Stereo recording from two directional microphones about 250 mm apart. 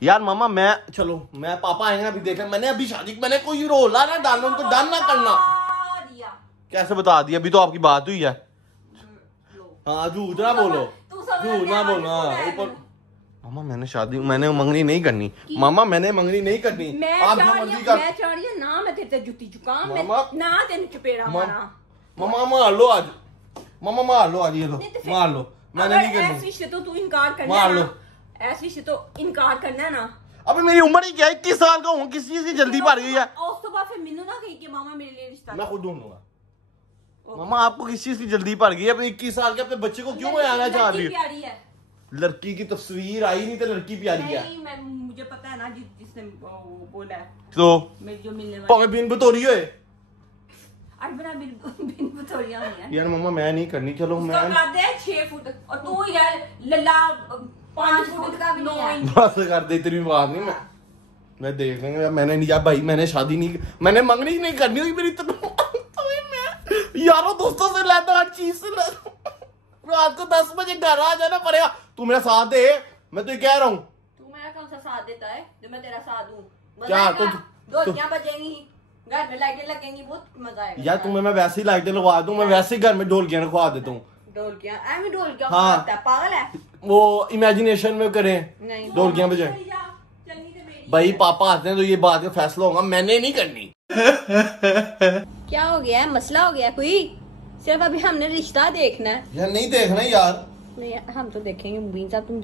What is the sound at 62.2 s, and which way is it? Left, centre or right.
A woman's voice, centre.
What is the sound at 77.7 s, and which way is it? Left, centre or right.
A woman's voice, right.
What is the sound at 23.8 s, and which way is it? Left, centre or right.
A woman's voice, right.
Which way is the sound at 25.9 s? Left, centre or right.
Right.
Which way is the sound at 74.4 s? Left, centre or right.
Right.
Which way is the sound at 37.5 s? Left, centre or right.
Centre.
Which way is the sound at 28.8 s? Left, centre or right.
Right.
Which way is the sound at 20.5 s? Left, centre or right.
Right.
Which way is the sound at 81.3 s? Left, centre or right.
Centre.